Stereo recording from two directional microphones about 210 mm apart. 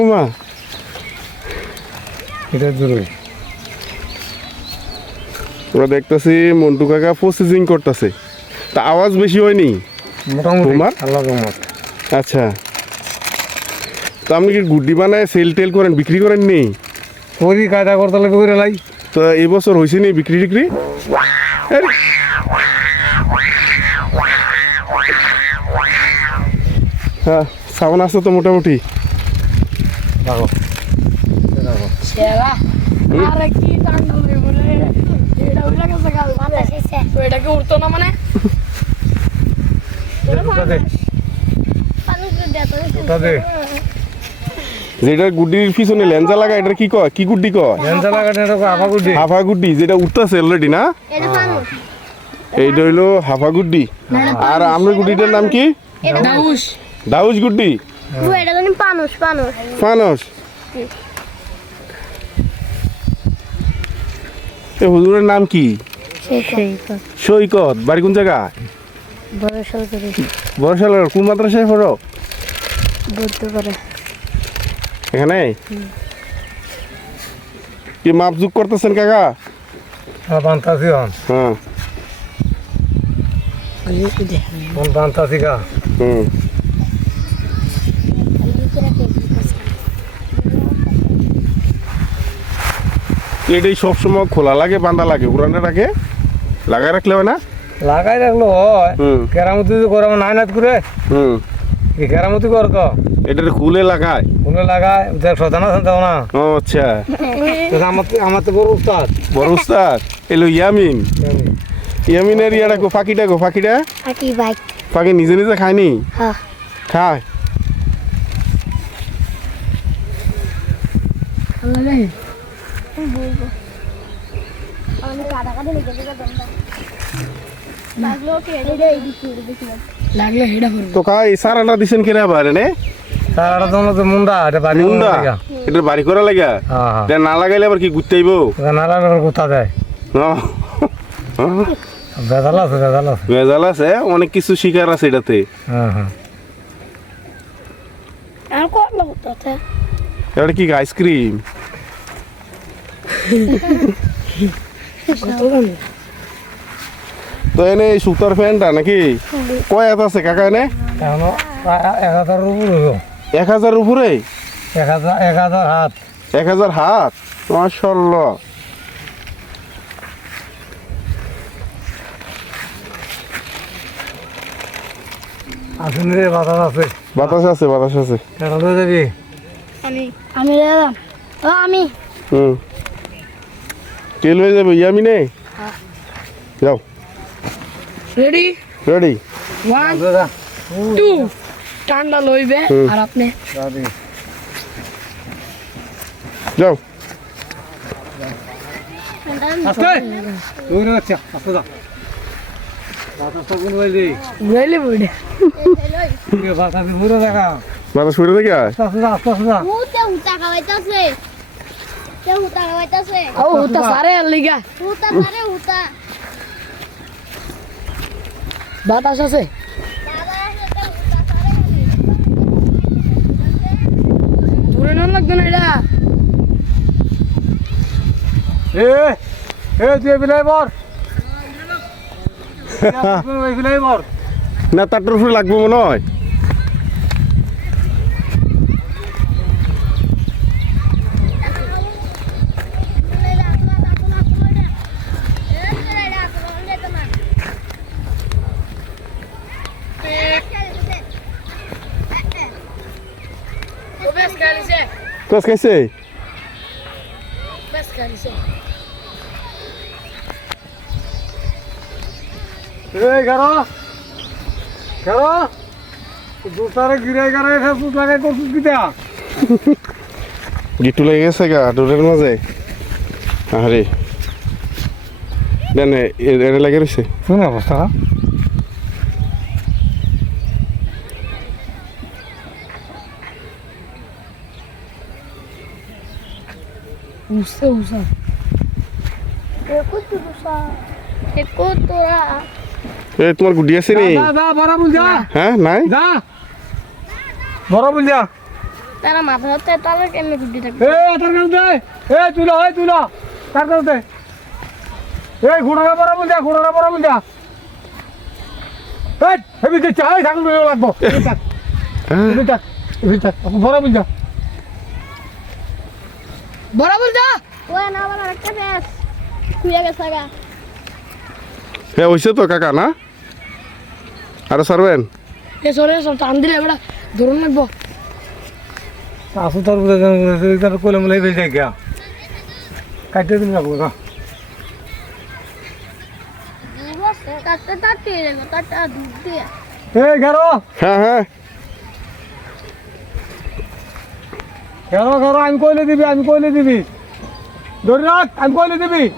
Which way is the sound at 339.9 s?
15° left (ahead or behind).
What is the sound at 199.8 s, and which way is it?
Speech, 50° right (ahead or behind).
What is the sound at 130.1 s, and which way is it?
Speech, 60° left (ahead or behind).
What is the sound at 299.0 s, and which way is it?
Speech, 50° left (ahead or behind).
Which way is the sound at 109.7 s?
5° left (ahead or behind).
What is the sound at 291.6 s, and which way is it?
Speech, 40° left (ahead or behind).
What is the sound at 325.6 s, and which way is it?
Speech, 50° left (ahead or behind).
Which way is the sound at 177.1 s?
15° left (ahead or behind).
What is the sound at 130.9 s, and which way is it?
A man's voice, 15° left (ahead or behind).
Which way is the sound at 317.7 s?
15° left (ahead or behind).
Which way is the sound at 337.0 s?
40° left (ahead or behind).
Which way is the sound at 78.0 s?
5° left (ahead or behind).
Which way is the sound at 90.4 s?
40° right (ahead or behind).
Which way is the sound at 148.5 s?
35° left (ahead or behind).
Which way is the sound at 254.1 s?
55° left (ahead or behind).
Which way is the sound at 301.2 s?
35° right (ahead or behind).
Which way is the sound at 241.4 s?
50° left (ahead or behind).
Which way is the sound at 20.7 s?
15° right (ahead or behind).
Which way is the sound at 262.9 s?
5° left (ahead or behind).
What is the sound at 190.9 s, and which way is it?
Speech, 25° right (ahead or behind).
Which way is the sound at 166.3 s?
5° left (ahead or behind).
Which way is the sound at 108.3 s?
35° left (ahead or behind).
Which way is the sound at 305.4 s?
15° left (ahead or behind).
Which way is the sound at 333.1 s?
5° left (ahead or behind).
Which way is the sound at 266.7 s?
Centre (ahead or behind).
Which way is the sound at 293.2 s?
Centre (ahead or behind).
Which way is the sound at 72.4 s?
45° left (ahead or behind).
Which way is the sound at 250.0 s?
55° left (ahead or behind).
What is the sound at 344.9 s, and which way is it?
A man's voice, 10° right (ahead or behind).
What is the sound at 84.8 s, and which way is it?
Speech, 10° left (ahead or behind).